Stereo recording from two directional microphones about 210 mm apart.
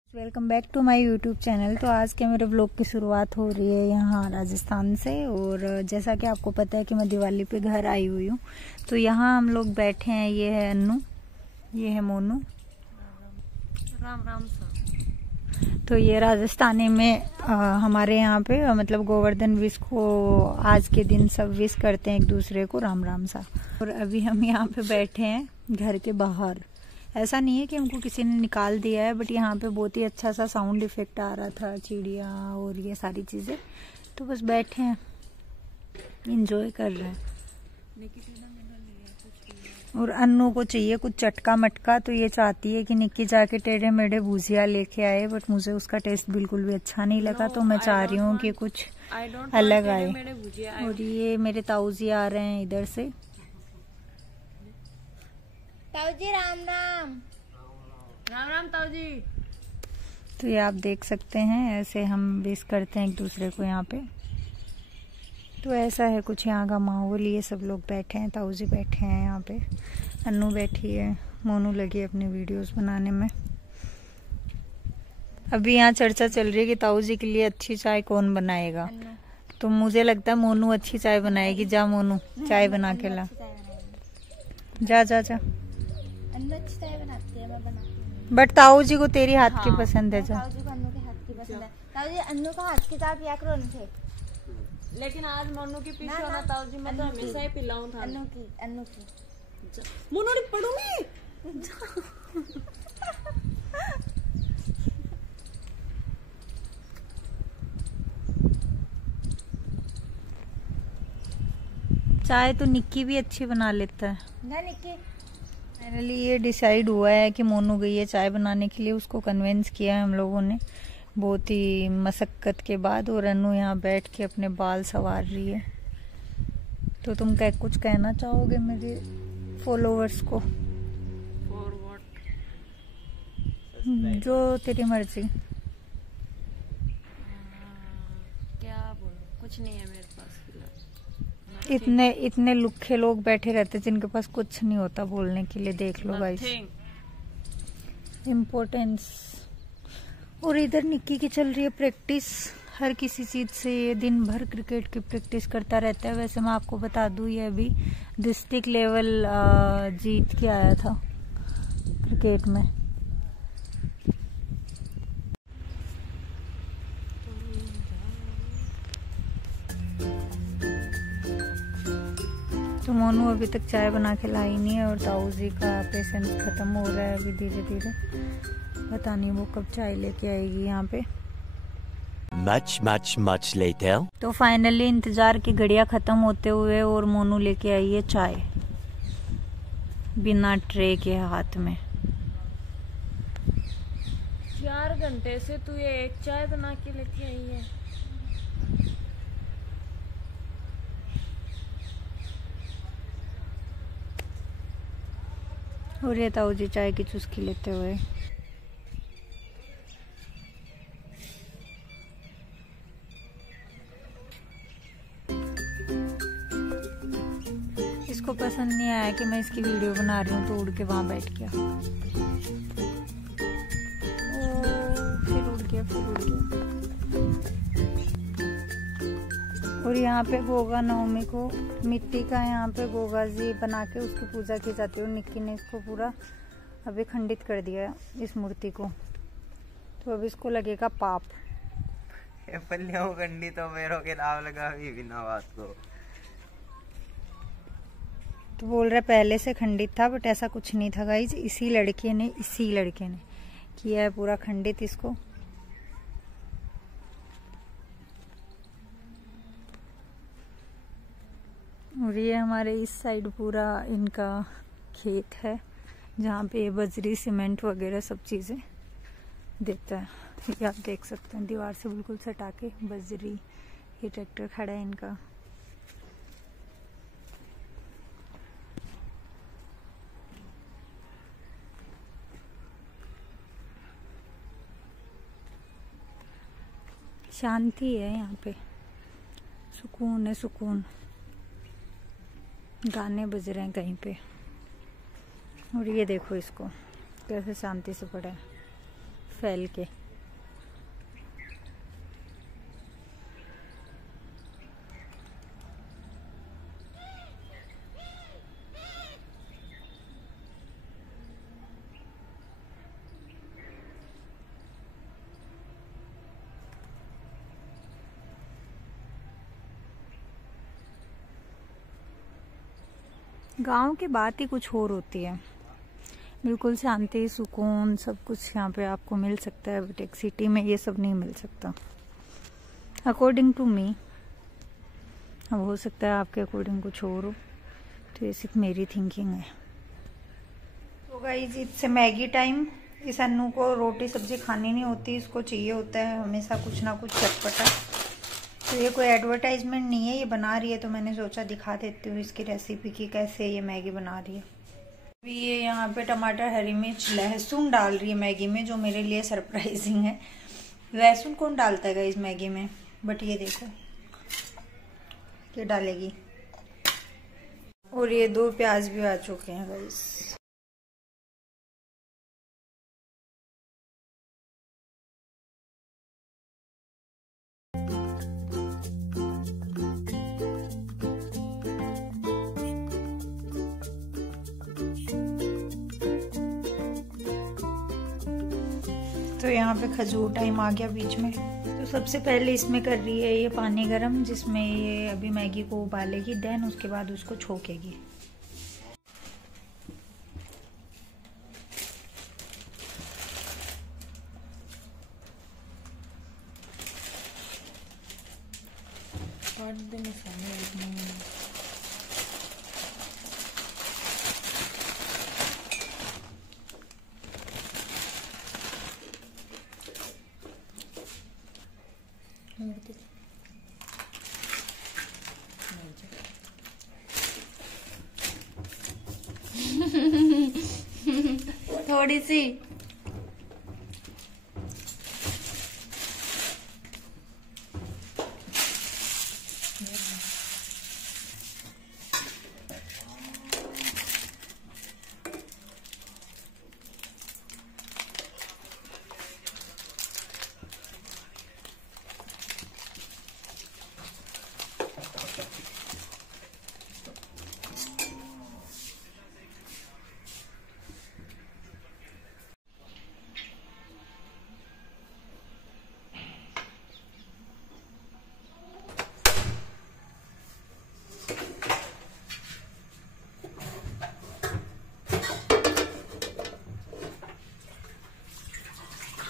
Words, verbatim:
Welcome back to my YouTube channel. तो आज के मेरे व्लॉग की शुरुआत हो रही है यहाँ राजस्थान से। और जैसा कि आपको पता है कि मैं दिवाली पे घर आई हुई हूँ, तो यहाँ हम लोग बैठे हैं। ये है अन्नू, ये है मोनू। राम राम सर। तो ये राजस्थानी में आ, हमारे यहाँ पे मतलब गोवर्धन विश को आज के दिन सब विश करते हैं एक दूसरे को, राम राम सा। और अभी हम यहाँ पे बैठे हैं घर के बाहर। ऐसा नहीं है कि हमको किसी ने निकाल दिया है, बट यहाँ पे बहुत ही अच्छा सा साउंड इफेक्ट आ रहा था, चिड़िया और ये सारी चीज़ें। तो बस बैठे हैं, इंजॉय कर रहे हैं। और अन्नू को चाहिए कुछ चटका मटका, तो ये चाहती है कि निक्की जाके टेढ़े मेढ़े भुजिया लेके आए, बट मुझे उसका टेस्ट बिल्कुल भी अच्छा नहीं लगा। no, तो मैं चाह रही हूँ कि कुछ अलग आए। और ये मेरे ताऊजी आ रहे हैं इधर से। ताऊजी राम राम। राम राम ताऊजी। तो ये आप देख सकते हैं, ऐसे हम विश करते हैं एक दूसरे को यहाँ पे। तो ऐसा है कुछ यहाँ का माहौल। ये सब लोग बैठे हैं, ताऊजी बैठे हैं यहाँ पे, अन्नू बैठी है, मोनू लगी है अपनी वीडियोस बनाने में। अभी यहाँ चर्चा चल रही है कि ताऊजी के लिए अच्छी चाय कौन बनाएगा। तो मुझे लगता है मोनू अच्छी चाय बनाएगी। जा मोनू, चाय बना के ला। जा जा जा। अच्छी चाय बनाती है, मैं बनाती हूँ। बट ताऊ जी को तेरी हाथ हाँ, की पसंद है। ताऊ जी को अन्नू के हाथ की पसंद है। ताऊ जी अन्नू का हाथ की चाय पिया करो थे। लेकिन आज मोनू की पीछे होना ताऊ जी, मैं तो हमेशा ही पिलाऊं था। अन्नू की अन्नू की मोनू ने पढ़ूंगी। चाय तो निक्की भी अच्छी बना लेता है ना। निक्की फाइनली ये डिसाइड हुआ है कि मोनू गई है चाय बनाने के लिए, उसको कन्विंस किया है हम लोगों ने बहुत ही मशक्कत के बाद। और अन्नू यहाँ बैठ के अपने बाल संवार रही है। तो तुम क्या कुछ कहना चाहोगे मेरे फॉलोअर्स को? For what? जो तेरी मर्जी। क्या बोलूं, कुछ नहीं है मेरे पास। इतने इतने लुखे लोग बैठे रहते जिनके पास कुछ नहीं होता बोलने के लिए। देख लो गाइस, इम्पोर्टेंस। और इधर निक्की की चल रही है प्रैक्टिस हर किसी चीज से। ये दिन भर क्रिकेट की प्रैक्टिस करता रहता है। वैसे मैं आपको बता दूं, ये अभी डिस्ट्रिक्ट लेवल जीत के आया था क्रिकेट में। तो मोनू अभी तक चाय बना के लाई नहीं है, और ताऊ जी का पेशेंस खत्म हो रहा है अभी धीरे धीरे। पता नहीं वो कब चाय लेके आएगी यहाँ पे। Much, much, much later. तो फाइनली इंतजार की घड़ियां खत्म होते हुए और मोनू लेके आई है चाय बिना ट्रे के हाथ में। चार घंटे से तू ये एक चाय बना के लेके आई है। और ये ताऊ जी चाय की चुस्की लेते हुए। इसको पसंद नहीं आया कि मैं इसकी वीडियो बना रही हूँ, तो उड़ के वहां बैठ गया। ओ, फिर उड़ गया फिर उड़ गया। और यहाँ पे गोगा नवमी को मिट्टी का यहाँ पे गोगा जी बना के उसकी पूजा की जाती है। और निक्की ने इसको पूरा अभी खंडित कर दिया इस मूर्ति को। तो अब इसको लगेगा पाप। खंडित तो मेरो के नाम लगा बिना बात को। तो बोल रहा पहले से खंडित था, बट ऐसा कुछ नहीं था गाइज। इसी लड़के ने इसी लड़के ने किया है पूरा खंडित इसको। और ये हमारे इस साइड पूरा इनका खेत है जहाँ पे बजरी सीमेंट वगैरह सब चीज़ें देता है। ये आप देख सकते हैं दीवार से बिल्कुल सटा के बजरी। ये ट्रैक्टर खड़ा है इनका। शांति है यहाँ पे, सुकून है, सुकून। गाने बज रहे हैं कहीं पे। और ये देखो इसको कैसे शांति से पड़ा है फैल के। गांव की बात ही कुछ और होती है, बिल्कुल शांति, सुकून, सब कुछ यहाँ पे आपको मिल सकता है, बट एक सिटी में ये सब नहीं मिल सकता अकॉर्डिंग टू मी। अब हो सकता है आपके अकॉर्डिंग कुछ और हो, तो ये सिर्फ मेरी थिंकिंग है। तो गाइस इट्स मैगी टाइम। इस अन्नू को रोटी सब्जी खानी नहीं होती, इसको चाहिए होता है हमेशा कुछ ना कुछ चटपटा। तो ये कोई एडवर्टाइजमेंट नहीं है, ये बना रही है तो मैंने सोचा दिखा देती हूँ इसकी रेसिपी की कैसे ये मैगी बना रही है। अभी ये यहाँ पे टमाटर, हरी मिर्च, लहसुन डाल रही है मैगी में, जो मेरे लिए सरप्राइजिंग है। लहसुन कौन डालता है इस मैगी में, बट ये देखो ये डालेगी। और ये दो प्याज भी आ चुके हैं गाइस। तो यहाँ पे खजूर टाइम आ गया बीच में। तो सबसे पहले इसमें कर रही है ये पानी गरम, जिसमें ये अभी मैगी को उबालेगी, देन उसके बाद उसको छोकेगी। थोड़ी सी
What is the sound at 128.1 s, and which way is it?
Speech, 25° left (ahead or behind).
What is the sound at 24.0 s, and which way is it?
Speech, centre (ahead or behind).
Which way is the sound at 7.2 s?
5° left (ahead or behind).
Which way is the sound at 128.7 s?
15° left (ahead or behind).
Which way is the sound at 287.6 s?
Centre (ahead or behind).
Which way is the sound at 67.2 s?
5° left (ahead or behind).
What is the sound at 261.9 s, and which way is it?
Speech, 5° left (ahead or behind).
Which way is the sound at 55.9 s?
25° right (ahead or behind).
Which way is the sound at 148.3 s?
20° left (ahead or behind).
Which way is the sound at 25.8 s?
20° left (ahead or behind).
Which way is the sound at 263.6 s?
10° left (ahead or behind).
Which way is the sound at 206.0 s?
Centre (ahead or behind).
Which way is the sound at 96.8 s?
25° right (ahead or behind).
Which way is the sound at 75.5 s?
5° left (ahead or behind).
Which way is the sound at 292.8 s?
5° right (ahead or behind).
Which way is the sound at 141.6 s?
Centre (ahead or behind).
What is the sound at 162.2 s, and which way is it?
Speech, 20° left (ahead or behind).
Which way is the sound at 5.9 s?
15° left (ahead or behind).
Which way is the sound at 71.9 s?
Centre (ahead or behind).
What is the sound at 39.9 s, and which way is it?
Speech, 10° left (ahead or behind).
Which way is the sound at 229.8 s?
10° left (ahead or behind).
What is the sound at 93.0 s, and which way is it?
A woman's voice, 10° right (ahead or behind).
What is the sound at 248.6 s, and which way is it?
Speech, centre (ahead or behind).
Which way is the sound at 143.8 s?
Centre (ahead or behind).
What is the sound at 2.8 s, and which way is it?
Speech, 10° left (ahead or behind).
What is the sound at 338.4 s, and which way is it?
A woman's voice, centre (ahead or behind).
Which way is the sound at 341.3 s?
5° left (ahead or behind).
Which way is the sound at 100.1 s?
20° right (ahead or behind).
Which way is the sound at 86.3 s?
30° right (ahead or behind).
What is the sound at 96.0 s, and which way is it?
Speech, 10° right (ahead or behind).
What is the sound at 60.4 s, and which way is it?
Speech, 10° right (ahead or behind).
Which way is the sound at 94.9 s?
15° right (ahead or behind).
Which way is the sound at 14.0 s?
Centre (ahead or behind).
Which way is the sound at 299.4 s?
5° right (ahead or behind).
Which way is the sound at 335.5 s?
Centre (ahead or behind).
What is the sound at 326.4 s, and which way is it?
Speech, centre (ahead or behind).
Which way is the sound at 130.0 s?
5° left (ahead or behind).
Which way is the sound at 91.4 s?
25° right (ahead or behind).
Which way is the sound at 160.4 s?
20° left (ahead or behind).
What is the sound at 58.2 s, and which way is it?
A woman's voice, 55° right (ahead or behind).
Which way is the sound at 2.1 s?
25° left (ahead or behind).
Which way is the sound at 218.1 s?
Centre (ahead or behind).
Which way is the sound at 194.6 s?
55° left (ahead or behind).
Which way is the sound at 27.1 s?
Centre (ahead or behind).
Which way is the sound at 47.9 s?
Centre (ahead or behind).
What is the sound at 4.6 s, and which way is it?
A woman's voice, 5° left (ahead or behind).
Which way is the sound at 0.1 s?
15° left (ahead or behind).